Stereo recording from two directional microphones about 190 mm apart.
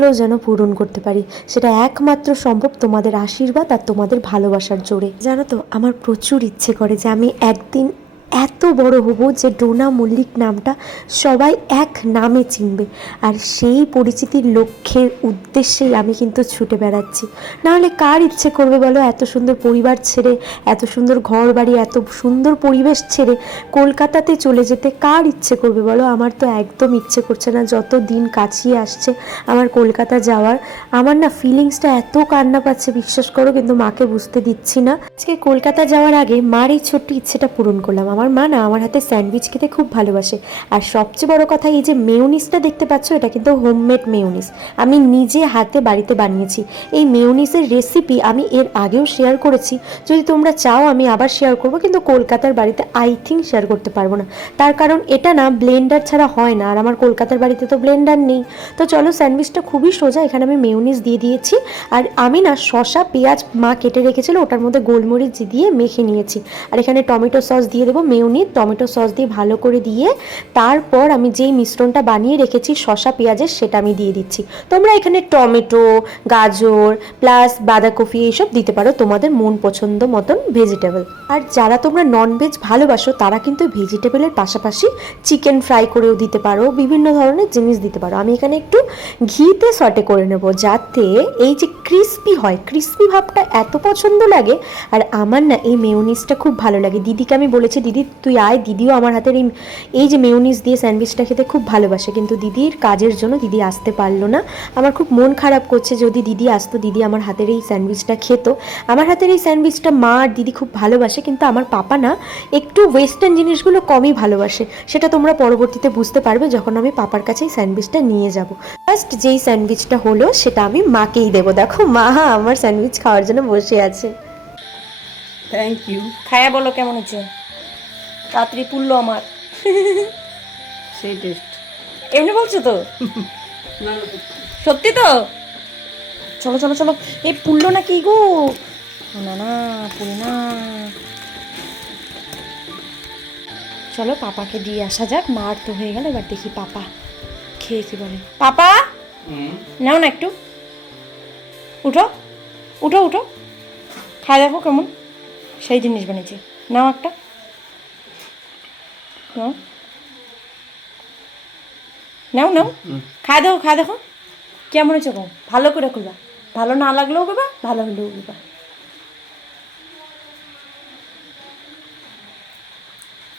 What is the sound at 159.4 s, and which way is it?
Speech, 5° left (ahead or behind).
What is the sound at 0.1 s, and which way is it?
A woman's voice, 20° right (ahead or behind).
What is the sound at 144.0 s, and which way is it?
Speech, centre (ahead or behind).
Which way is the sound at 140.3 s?
5° right (ahead or behind).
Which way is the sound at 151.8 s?
5° left (ahead or behind).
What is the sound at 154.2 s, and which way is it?
Speech, 5° left (ahead or behind).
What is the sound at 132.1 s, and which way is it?
Speech, 15° left (ahead or behind).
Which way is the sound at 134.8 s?
10° left (ahead or behind).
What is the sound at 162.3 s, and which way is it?
Speech, 10° left (ahead or behind).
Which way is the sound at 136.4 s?
15° right (ahead or behind).